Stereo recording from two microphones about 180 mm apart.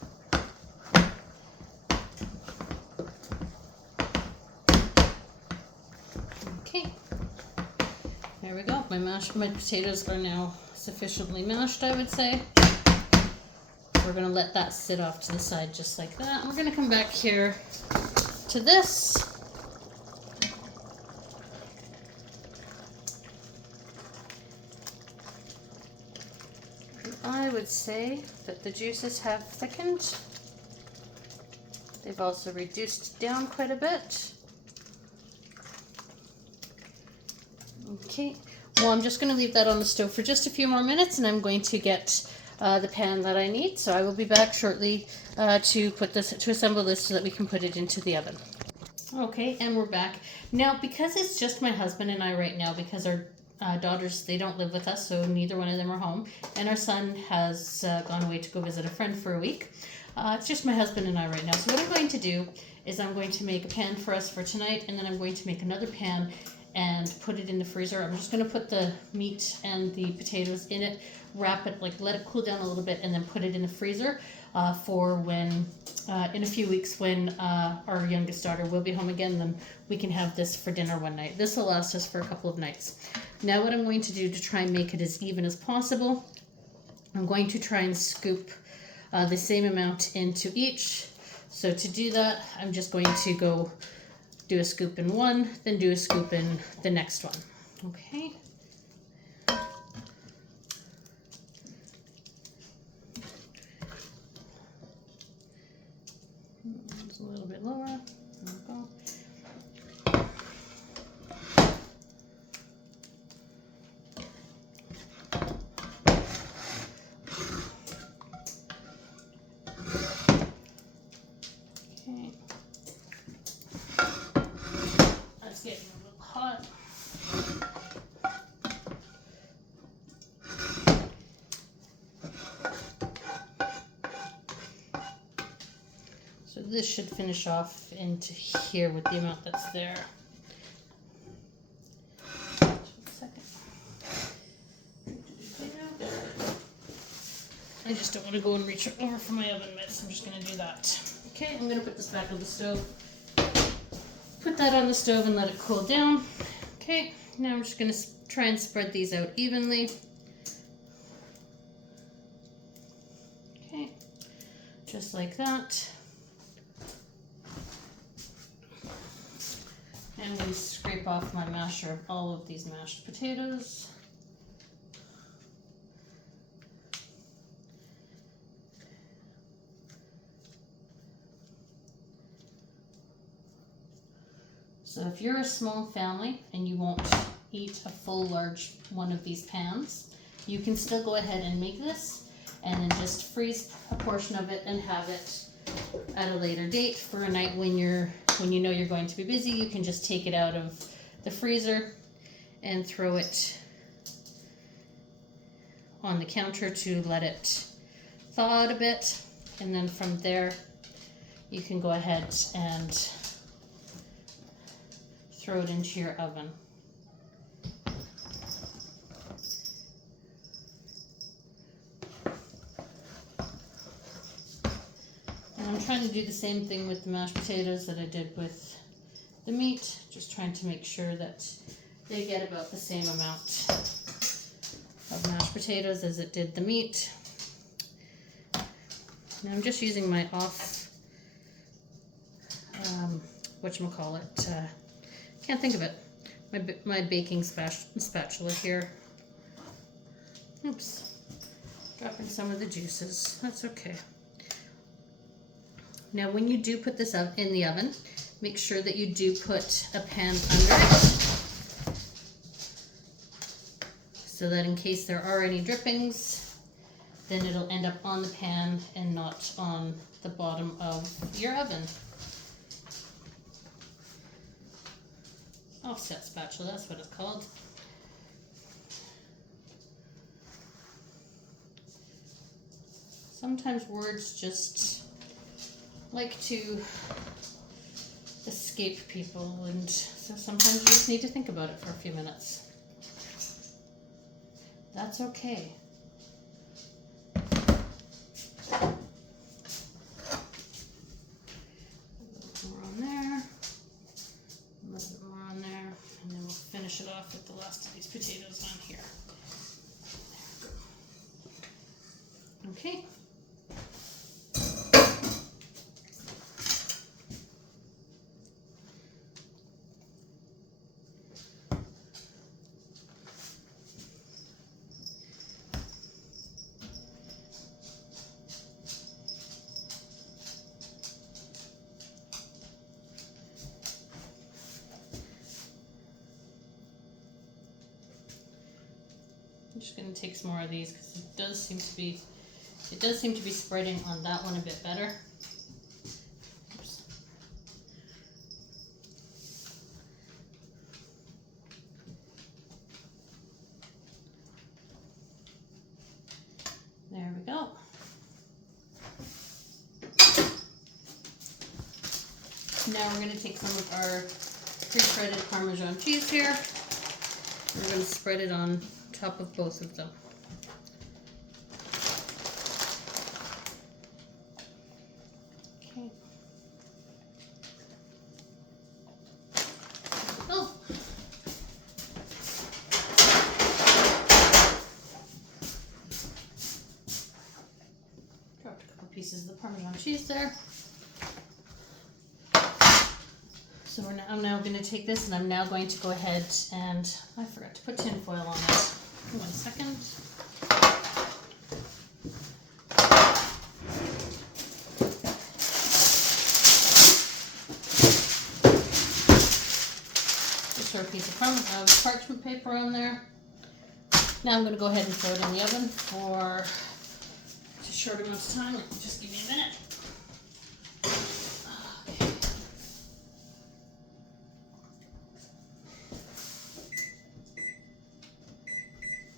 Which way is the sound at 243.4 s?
60° left (ahead or behind).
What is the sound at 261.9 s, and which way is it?
Music, centre (ahead or behind).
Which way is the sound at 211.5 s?
45° left (ahead or behind).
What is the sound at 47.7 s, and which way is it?
Speech, 15° right (ahead or behind).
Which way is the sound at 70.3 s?
45° left (ahead or behind).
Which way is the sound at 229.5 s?
45° left (ahead or behind).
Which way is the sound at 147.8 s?
55° left (ahead or behind).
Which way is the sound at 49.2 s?
40° left (ahead or behind).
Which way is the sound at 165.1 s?
45° left (ahead or behind).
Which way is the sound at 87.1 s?
50° left (ahead or behind).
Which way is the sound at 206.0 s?
50° left (ahead or behind).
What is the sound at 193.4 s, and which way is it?
Speech, 35° left (ahead or behind).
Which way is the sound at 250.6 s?
55° left (ahead or behind).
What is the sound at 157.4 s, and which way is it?
A woman's voice, 50° left (ahead or behind).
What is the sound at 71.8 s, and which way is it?
Speech, 45° left (ahead or behind).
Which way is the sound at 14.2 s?
35° left (ahead or behind).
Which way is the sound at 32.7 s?
10° right (ahead or behind).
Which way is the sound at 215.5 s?
50° left (ahead or behind).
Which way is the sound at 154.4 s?
75° left (ahead or behind).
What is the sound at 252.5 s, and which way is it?
Speech, 65° left (ahead or behind).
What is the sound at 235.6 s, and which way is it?
A woman's voice, 55° left (ahead or behind).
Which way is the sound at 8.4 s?
30° left (ahead or behind).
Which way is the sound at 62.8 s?
45° left (ahead or behind).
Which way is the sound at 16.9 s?
60° right (ahead or behind).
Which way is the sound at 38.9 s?
20° right (ahead or behind).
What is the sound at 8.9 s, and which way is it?
Speech, 25° left (ahead or behind).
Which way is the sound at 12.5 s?
5° right (ahead or behind).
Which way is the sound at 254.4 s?
55° left (ahead or behind).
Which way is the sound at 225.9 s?
40° left (ahead or behind).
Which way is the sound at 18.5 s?
25° right (ahead or behind).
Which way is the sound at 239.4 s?
65° left (ahead or behind).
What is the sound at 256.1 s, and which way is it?
A woman's voice, 55° left (ahead or behind).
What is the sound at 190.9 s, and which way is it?
Speech, 40° left (ahead or behind).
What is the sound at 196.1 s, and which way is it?
A woman's voice, 55° left (ahead or behind).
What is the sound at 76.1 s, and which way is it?
Speech, 45° left (ahead or behind).